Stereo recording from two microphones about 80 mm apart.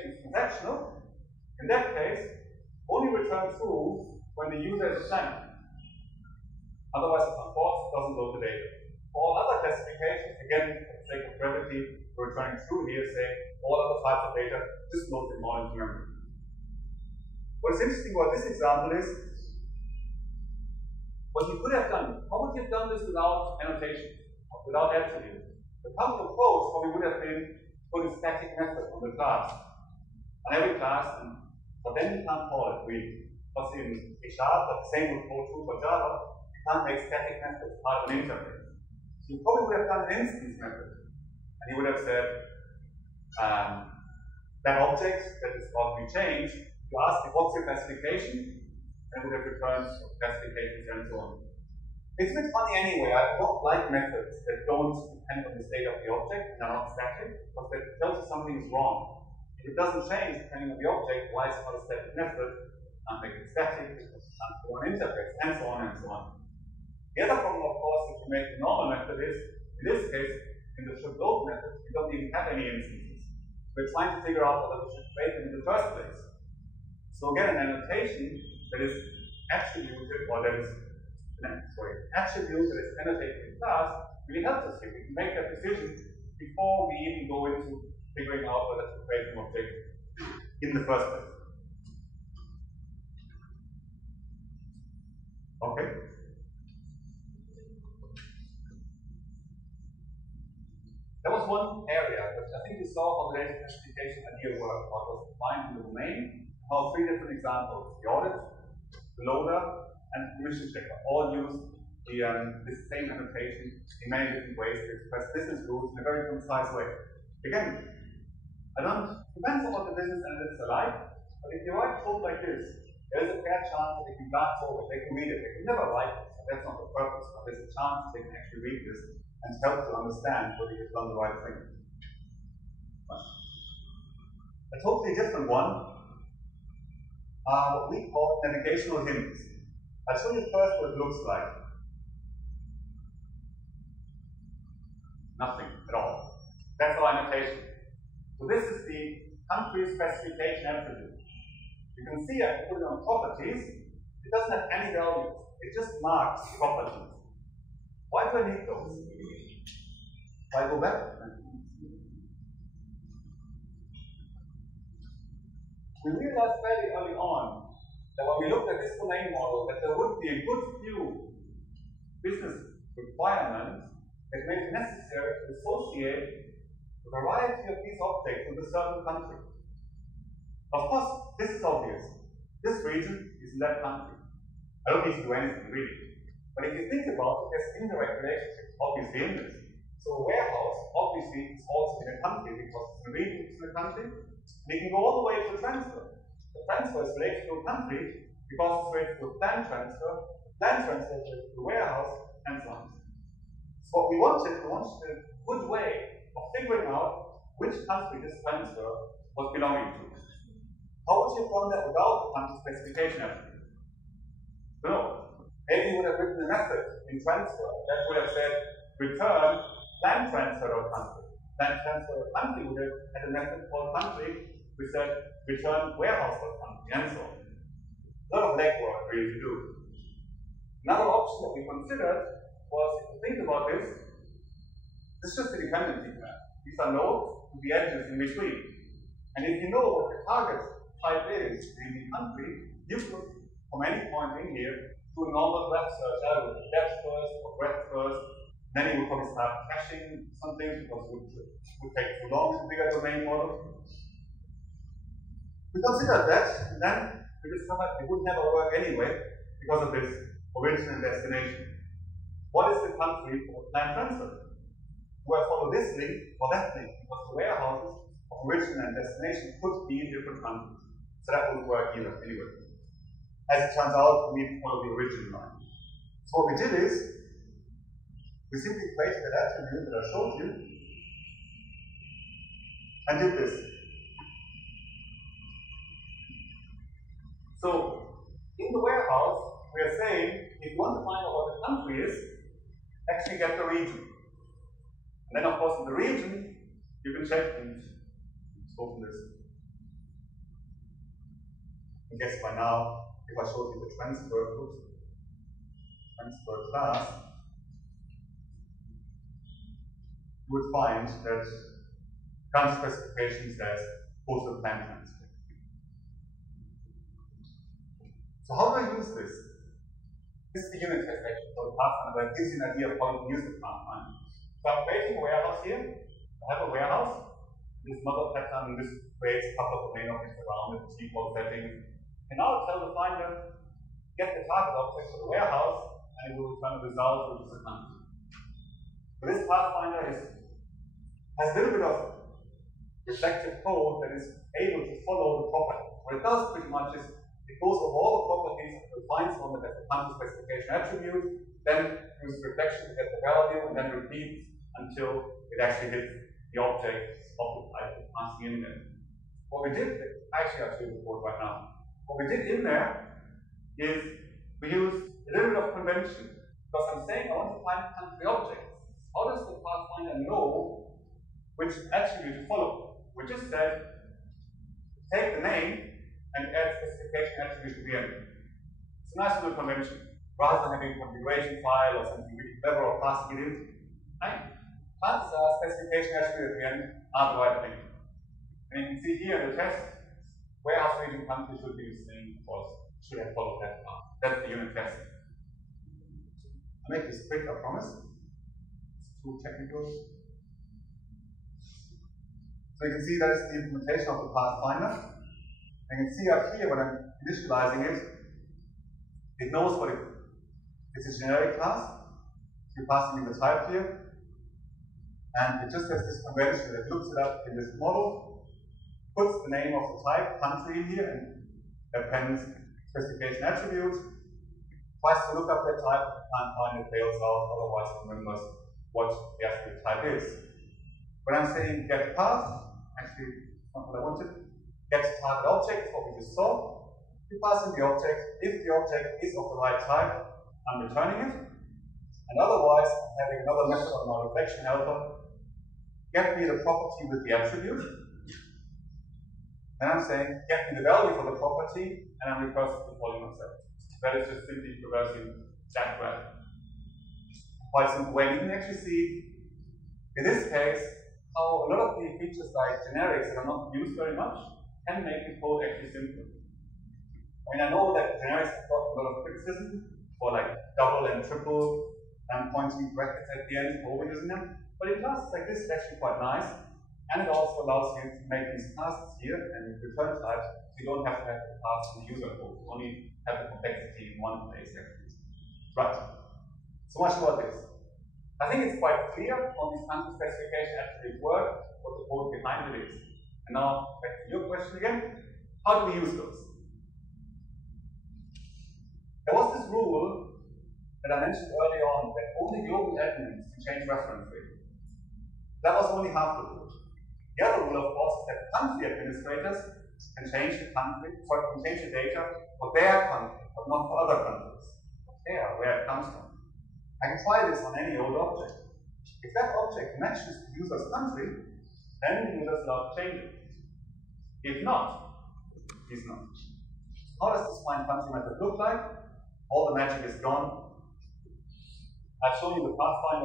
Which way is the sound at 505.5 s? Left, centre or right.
Centre.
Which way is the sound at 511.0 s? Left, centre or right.
Centre.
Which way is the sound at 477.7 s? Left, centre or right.
Left.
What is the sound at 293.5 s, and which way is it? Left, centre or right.
A man's voice, centre.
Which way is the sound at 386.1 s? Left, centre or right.
Left.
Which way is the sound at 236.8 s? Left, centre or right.
Left.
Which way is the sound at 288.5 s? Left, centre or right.
Left.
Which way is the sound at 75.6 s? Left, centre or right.
Left.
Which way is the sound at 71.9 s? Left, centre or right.
Centre.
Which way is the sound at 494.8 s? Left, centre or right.
Centre.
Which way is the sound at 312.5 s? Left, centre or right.
Centre.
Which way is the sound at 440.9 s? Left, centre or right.
Centre.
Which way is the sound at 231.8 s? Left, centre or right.
Left.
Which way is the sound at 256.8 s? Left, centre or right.
Centre.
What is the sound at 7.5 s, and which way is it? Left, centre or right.
A man's voice, left.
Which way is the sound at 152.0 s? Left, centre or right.
Left.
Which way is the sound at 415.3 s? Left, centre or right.
Centre.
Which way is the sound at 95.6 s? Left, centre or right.
Centre.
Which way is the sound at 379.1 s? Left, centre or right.
Left.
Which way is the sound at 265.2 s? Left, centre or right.
Centre.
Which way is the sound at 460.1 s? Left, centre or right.
Centre.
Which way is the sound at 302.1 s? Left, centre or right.
Centre.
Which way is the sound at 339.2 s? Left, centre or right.
Centre.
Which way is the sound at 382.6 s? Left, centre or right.
Centre.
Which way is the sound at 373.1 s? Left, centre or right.
Centre.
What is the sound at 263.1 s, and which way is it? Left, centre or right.
A man's voice, centre.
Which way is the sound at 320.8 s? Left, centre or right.
Left.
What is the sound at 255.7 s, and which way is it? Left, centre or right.
Speech, centre.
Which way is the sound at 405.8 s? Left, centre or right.
Centre.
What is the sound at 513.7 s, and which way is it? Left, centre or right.
A man's voice, centre.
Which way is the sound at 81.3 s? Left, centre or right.
Centre.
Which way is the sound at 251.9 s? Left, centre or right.
Left.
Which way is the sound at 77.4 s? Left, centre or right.
Left.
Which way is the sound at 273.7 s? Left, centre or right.
Centre.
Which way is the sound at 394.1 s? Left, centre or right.
Left.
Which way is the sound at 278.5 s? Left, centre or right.
Centre.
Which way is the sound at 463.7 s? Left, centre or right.
Centre.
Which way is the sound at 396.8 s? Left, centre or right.
Centre.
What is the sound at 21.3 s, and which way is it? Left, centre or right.
A man's voice, centre.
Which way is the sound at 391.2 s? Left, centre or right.
Left.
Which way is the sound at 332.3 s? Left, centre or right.
Left.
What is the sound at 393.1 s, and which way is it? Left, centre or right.
A man's voice, left.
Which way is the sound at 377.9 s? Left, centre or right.
Left.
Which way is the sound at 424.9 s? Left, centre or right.
Centre.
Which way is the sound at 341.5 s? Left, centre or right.
Centre.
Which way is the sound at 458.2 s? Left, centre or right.
Centre.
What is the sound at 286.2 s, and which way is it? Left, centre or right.
Music, left.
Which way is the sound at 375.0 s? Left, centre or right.
Left.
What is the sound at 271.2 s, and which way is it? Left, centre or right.
Speech, left.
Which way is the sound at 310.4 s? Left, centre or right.
Left.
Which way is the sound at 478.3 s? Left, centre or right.
Centre.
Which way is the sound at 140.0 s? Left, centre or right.
Centre.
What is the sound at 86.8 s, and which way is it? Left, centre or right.
A man's voice, centre.